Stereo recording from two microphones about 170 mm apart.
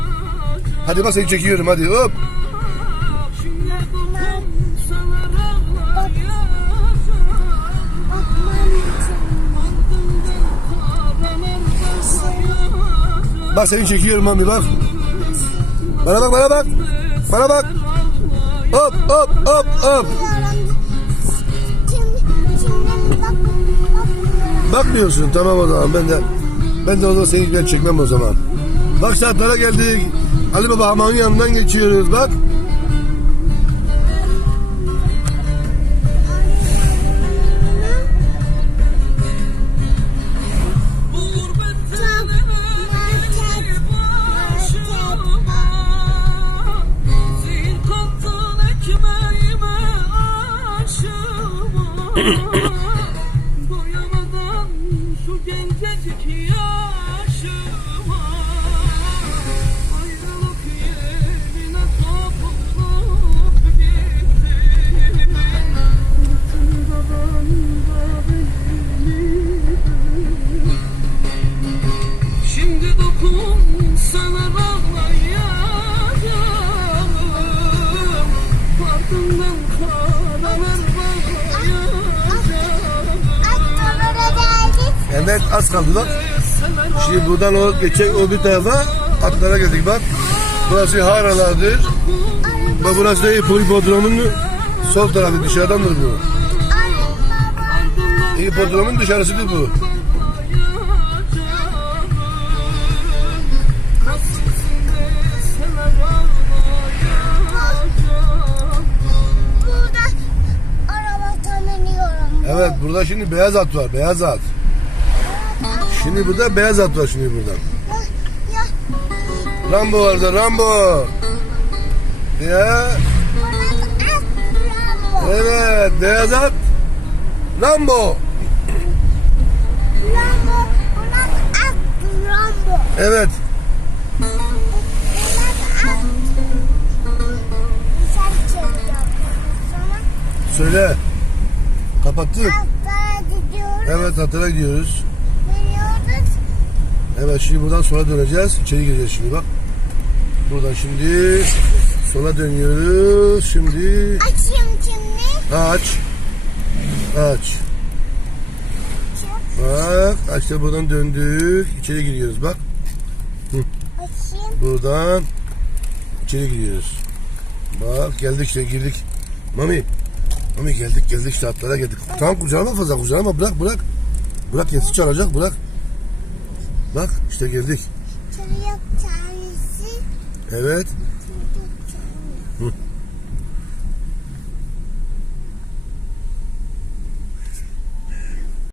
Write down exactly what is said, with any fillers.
Hadi bak seni çekiyorum hadi hop. Bak seni çekiyorum mami bak. Bana bak bana bak. Bana bak. Hop hop hop hop. Bakmıyorsun tamam o zaman ben de ben de o zaman seni ben çekmem o zaman. Bak saatlere geldik. Ali Baba hamamın yanından geçiyoruz bak. Doyamadan şu gencecik yaşıma ayrılık yerine kapılıp gitti. Ucundan da belirli. Şimdi dokunsana ağlayacağım. Ardından karalar evet az kaldı bak. Şimdi buradan o geçecek o bir tarafa atlara geldik bak. Burası Haralar'dır. Bak burası da hipodromun sol tarafı dışarıdandır bu. Hipodromun dışarısıdır bu. Evet burada şimdi beyaz at var beyaz at. Şimdi burada beyaz at var şimdi burada. Rambo var da Rambo. Ya. Evet beyaz at. Rambo. Evet. Söyle. Kapattık. Evet Hatır'a gidiyoruz. Evet şimdi buradan sola döneceğiz. İçeri gireceğiz şimdi bak. Buradan şimdi sola dönüyoruz. Şimdi. Açayım şimdi. Aç. Aç. Bak açta buradan döndük. İçeri giriyoruz bak. Hı. Açayım. Buradan içeri giriyoruz. Bak geldik işte girdik. Mami. Mami geldik geldik işte atlara geldik. Tamam kucağıma fazla kucağıma bırak bırak. Bırak kendisi çalacak bırak. Bak işte geldik. Çocuk çaresi. Evet. Hı.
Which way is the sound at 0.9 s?
20° right (ahead or behind).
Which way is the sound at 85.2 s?
15° right (ahead or behind).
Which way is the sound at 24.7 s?
40° left (ahead or behind).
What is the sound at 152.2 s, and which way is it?
Speech, 25° right (ahead or behind).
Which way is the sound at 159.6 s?
20° right (ahead or behind).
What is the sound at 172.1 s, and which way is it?
Speech, 15° left (ahead or behind).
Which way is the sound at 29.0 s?
45° left (ahead or behind).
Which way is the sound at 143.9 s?
20° right (ahead or behind).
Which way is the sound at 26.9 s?
45° left (ahead or behind).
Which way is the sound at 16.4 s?
35° left (ahead or behind).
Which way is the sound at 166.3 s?
30° right (ahead or behind).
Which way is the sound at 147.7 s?
25° right (ahead or behind).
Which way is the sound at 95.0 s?
30° right (ahead or behind).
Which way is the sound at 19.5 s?
35° left (ahead or behind).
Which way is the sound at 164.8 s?
20° right (ahead or behind).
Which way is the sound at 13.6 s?
45° left (ahead or behind).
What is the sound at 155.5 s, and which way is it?
Speech, 10° right (ahead or behind).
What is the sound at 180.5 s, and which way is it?
Speech, 15° left (ahead or behind).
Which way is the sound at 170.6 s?
20° right (ahead or behind).